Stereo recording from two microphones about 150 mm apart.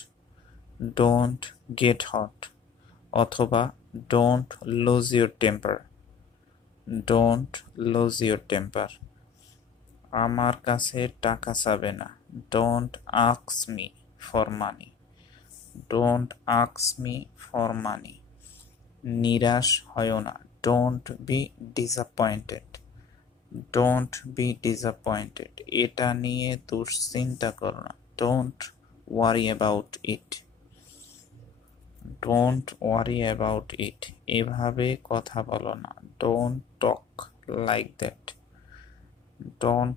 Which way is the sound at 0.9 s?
30° left (ahead or behind).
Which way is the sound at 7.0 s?
30° left (ahead or behind).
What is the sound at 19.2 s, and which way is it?
Speech, 30° left (ahead or behind).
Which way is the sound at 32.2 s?
20° left (ahead or behind).